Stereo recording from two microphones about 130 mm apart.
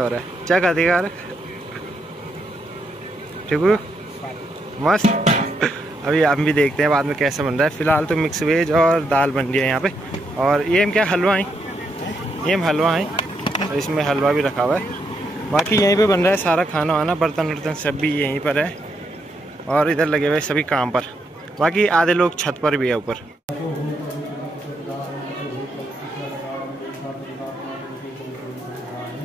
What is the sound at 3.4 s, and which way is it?
Speech, centre (ahead or behind).